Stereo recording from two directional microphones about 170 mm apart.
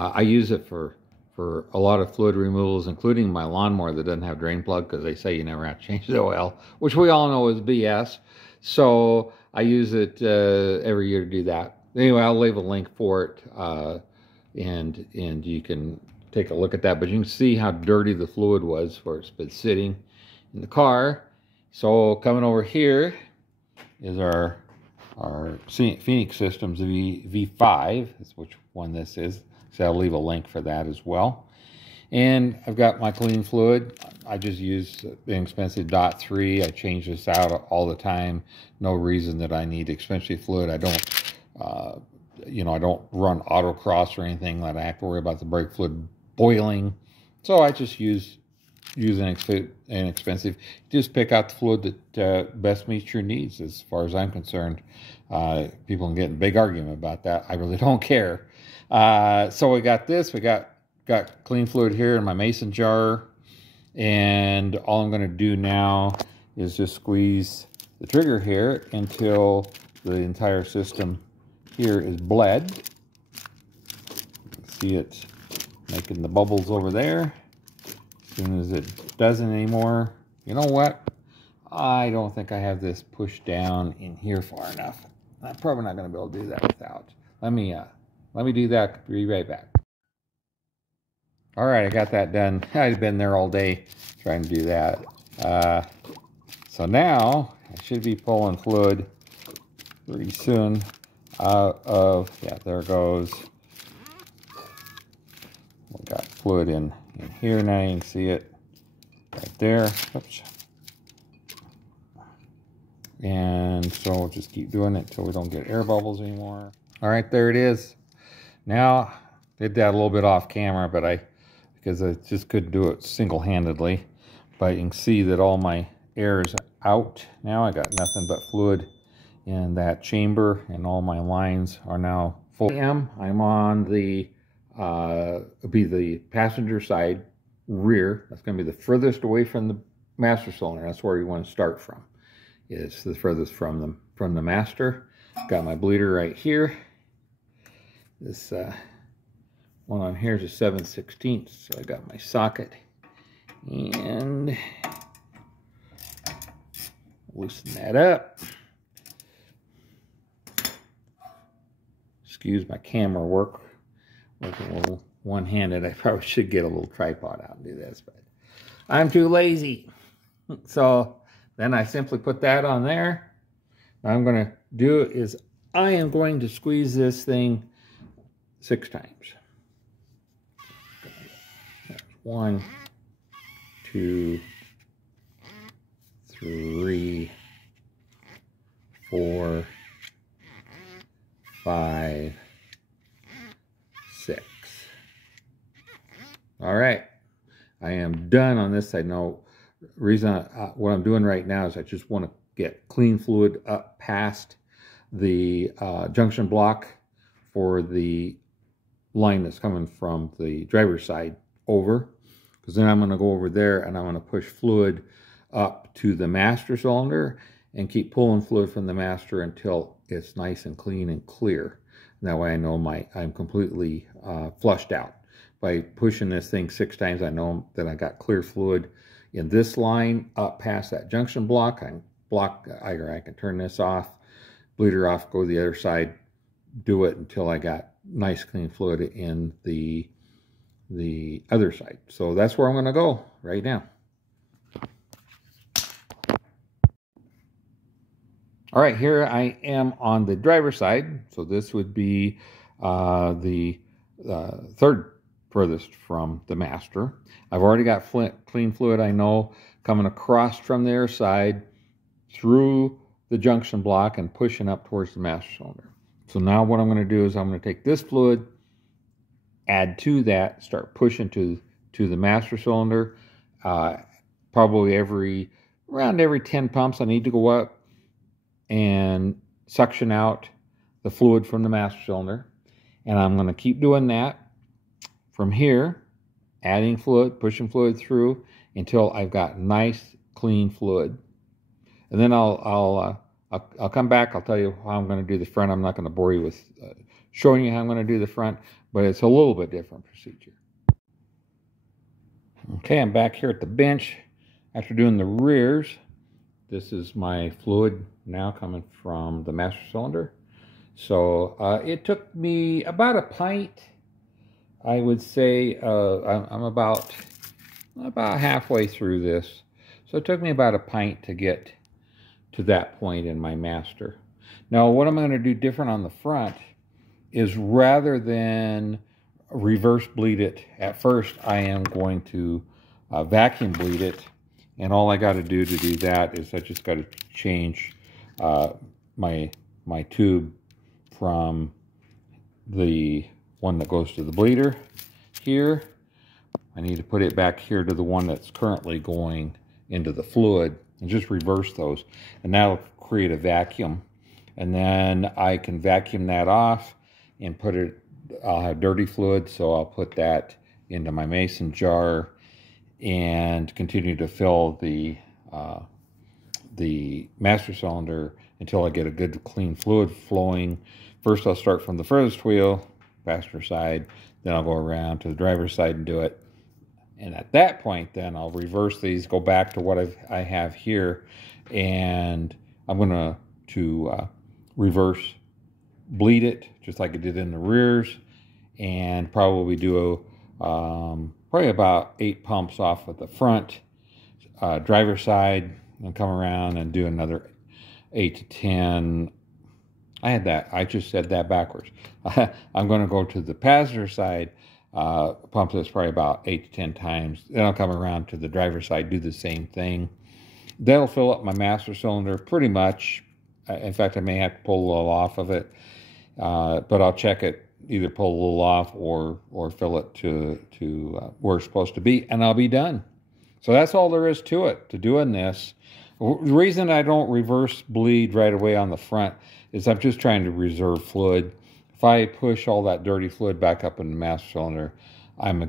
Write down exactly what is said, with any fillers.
Uh, I use it for, for a lot of fluid removals, including my lawnmower that doesn't have drain plug, because they say you never have to change the oil, which we all know is B S. So I use it uh, every year to do that. Anyway, I'll leave a link for it, uh, and and you can take a look at that. But you can see how dirty the fluid was where it's been sitting in the car. So coming over here is our our Phoenix Systems V V5, is which one this is. So I'll leave a link for that as well. And I've got my cleaning fluid. I just use the inexpensive dot three. I change this out all the time. No reason that I need expensive fluid. I don't, uh, you know, I don't run autocross or anything that I have to worry about the brake fluid boiling. So I just use use inexpensive. Just pick out the fluid that uh, best meets your needs, as far as I'm concerned. Uh, people can get in a big argument about that. I really don't care. Uh, so we got this. We got got clean fluid here in my mason jar, and all I'm going to do now is just squeeze the trigger here until the entire system here is bled. See it making the bubbles over there. As soon as it doesn't anymore, you know what? I don't think I have this pushed down in here far enough. I'm probably not going to be able to do that without. Let me uh, let me do that. Be right back. All right, I got that done. I've been there all day trying to do that. Uh, so now I should be pulling fluid pretty soon out of, yeah, there goes. We got fluid in, in here now. You can see it right there. Oops. And so we'll just keep doing it until we don't get air bubbles anymore. All right, there it is. Now, did that a little bit off camera, but I, because I just couldn't do it single-handedly. But you can see that all my air is out now. I got nothing but fluid in that chamber, and all my lines are now full. I'm on the, uh, it'll be the passenger side rear. That's going to be the furthest away from the master cylinder. That's where you want to start from. Is the furthest from the, from the master. Got my bleeder right here. This uh, one on here is a seven sixteenths, so I got my socket, and loosen that up. Excuse my camera work, working a little one-handed. I probably should get a little tripod out and do this, but I'm too lazy. So then I simply put that on there. What I'm going to do is I am going to squeeze this thing six times. One, two, three, four, five, six. All right, I am done on this side. Now, reason I, uh, what I'm doing right now is I just want to get clean fluid up past the uh, junction block for the line that's coming from the driver's side over, because then I'm going to go over there and I'm going to push fluid up to the master cylinder and keep pulling fluid from the master until it's nice and clean and clear. And that way I know my I'm completely uh, flushed out. By pushing this thing six times, I know that I got clear fluid in this line up past that junction block. I can block, I, I can turn this off, bleeder off, go to the other side, do it until I got nice clean fluid in the, the other side. So that's where I'm going to go right now. All right, here I am on the driver's side. So this would be uh, the uh, third furthest from the master. I've already got flint, clean fluid, I know, coming across from their side through the junction block and pushing up towards the master cylinder. So now what I'm going to do is I'm going to take this fluid, add to that, start pushing to, to the master cylinder. Uh, probably every, around every ten pumps I need to go up and suction out the fluid from the master cylinder. And I'm going to keep doing that from here, adding fluid, pushing fluid through until I've got nice, clean fluid. And then I'll, I'll, uh, I'll, I'll come back, I'll tell you how I'm going to do the front. I'm not going to bore you with uh, showing you how I'm going to do the front, but it's a little bit different procedure. Okay, I'm back here at the bench after doing the rears. This is my fluid now coming from the master cylinder. So uh, it took me about a pint, I would say. uh, I'm, I'm about, about halfway through this. So it took me about a pint to get to that point in my master. Now what I'm going to do different on the front is, rather than reverse bleed it at first, I am going to uh, vacuum bleed it. And all I got to do to do that is I just got to change uh, my my tube from the one that goes to the bleeder here. I need to put it back here to the one that's currently going into the fluid, and just reverse those, and that'll create a vacuum. And then I can vacuum that off and put it, I'll have dirty fluid, so I'll put that into my mason jar and continue to fill the uh, the master cylinder until I get a good clean fluid flowing. First I'll start from the furthest wheel, passenger side, then I'll go around to the driver's side and do it. And at that point, then I'll reverse these, go back to what I've, I have here, and I'm going to to uh, reverse bleed it, just like I did in the rears, and probably do a, um, probably about eight pumps off at the front, uh, driver's side, and come around and do another eight to ten. I had that. I just said that backwards. I'm going to go to the passenger side. Uh, pump this probably about eight to ten times. Then I'll come around to the driver's side, do the same thing. That'll fill up my master cylinder pretty much. Uh, in fact, I may have to pull a little off of it, uh, but I'll check it, either pull a little off or or fill it to to uh, where it's supposed to be, and I'll be done. So that's all there is to it, to doing this. The reason I don't reverse bleed right away on the front is I'm just trying to reserve fluid. If I push all that dirty fluid back up in the master cylinder, I'm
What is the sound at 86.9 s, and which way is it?
A man's voice, centre (ahead or behind).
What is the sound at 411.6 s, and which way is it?
Speech, 10° left (ahead or behind).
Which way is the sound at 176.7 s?
20° left (ahead or behind).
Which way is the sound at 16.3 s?
15° left (ahead or behind).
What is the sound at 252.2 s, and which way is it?
Speech, centre (ahead or behind).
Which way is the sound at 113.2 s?
20° left (ahead or behind).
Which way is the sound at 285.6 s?
5° right (ahead or behind).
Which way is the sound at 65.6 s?
25° left (ahead or behind).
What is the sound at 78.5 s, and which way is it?
Speech, 20° left (ahead or behind).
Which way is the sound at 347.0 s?
10° left (ahead or behind).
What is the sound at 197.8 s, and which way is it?
Speech, 10° left (ahead or behind).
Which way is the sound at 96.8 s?
15° left (ahead or behind).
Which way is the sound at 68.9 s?
25° left (ahead or behind).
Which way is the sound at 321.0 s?
Centre (ahead or behind).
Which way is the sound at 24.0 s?
15° left (ahead or behind).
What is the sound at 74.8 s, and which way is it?
Speech, 25° left (ahead or behind).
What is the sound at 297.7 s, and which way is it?
Speech, 5° right (ahead or behind).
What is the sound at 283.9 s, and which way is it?
Speech, 30° left (ahead or behind).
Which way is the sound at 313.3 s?
30° left (ahead or behind).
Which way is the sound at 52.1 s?
15° left (ahead or behind).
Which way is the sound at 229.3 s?
15° left (ahead or behind).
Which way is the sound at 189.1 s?
30° left (ahead or behind).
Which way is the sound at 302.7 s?
5° left (ahead or behind).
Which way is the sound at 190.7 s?
35° left (ahead or behind).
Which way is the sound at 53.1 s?
5° left (ahead or behind).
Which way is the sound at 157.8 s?
10° right (ahead or behind).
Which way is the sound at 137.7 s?
Centre (ahead or behind).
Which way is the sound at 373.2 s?
10° left (ahead or behind).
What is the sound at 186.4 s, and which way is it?
Speech, 35° left (ahead or behind).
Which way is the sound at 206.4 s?
15° left (ahead or behind).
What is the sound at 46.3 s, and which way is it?
Speech, 5° left (ahead or behind).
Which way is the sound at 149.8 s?
10° right (ahead or behind).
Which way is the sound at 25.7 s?
30° left (ahead or behind).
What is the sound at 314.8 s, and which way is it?
Speech, 25° left (ahead or behind).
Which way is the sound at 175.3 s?
35° left (ahead or behind).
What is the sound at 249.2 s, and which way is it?
Speech, 5° right (ahead or behind).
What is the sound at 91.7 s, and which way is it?
Speech, centre (ahead or behind).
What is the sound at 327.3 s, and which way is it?
Speech, 10° left (ahead or behind).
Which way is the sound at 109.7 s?
45° left (ahead or behind).